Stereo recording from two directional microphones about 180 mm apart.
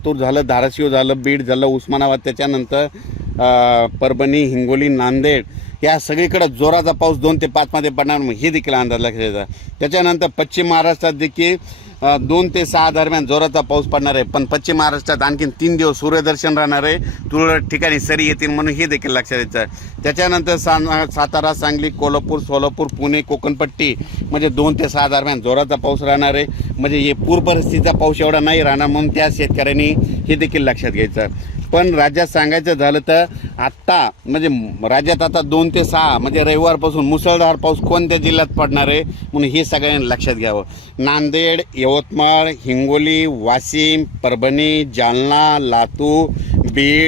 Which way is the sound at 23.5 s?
25° left (ahead or behind).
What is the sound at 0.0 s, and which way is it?
Speech, 35° left (ahead or behind).